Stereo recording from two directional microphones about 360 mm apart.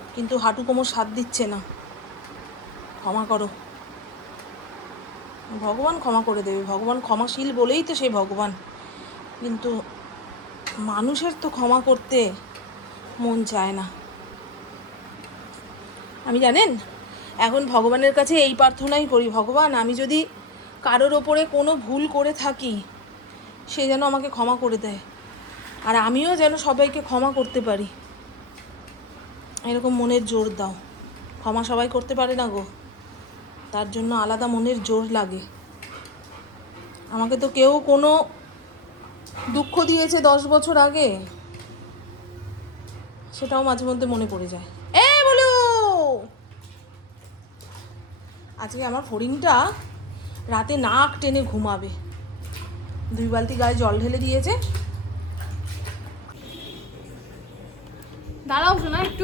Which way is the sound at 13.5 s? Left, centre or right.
Centre.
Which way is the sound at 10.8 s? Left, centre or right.
Centre.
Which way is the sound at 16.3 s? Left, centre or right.
Left.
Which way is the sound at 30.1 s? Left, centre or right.
Left.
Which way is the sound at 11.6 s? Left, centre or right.
Left.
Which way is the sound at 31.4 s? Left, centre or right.
Centre.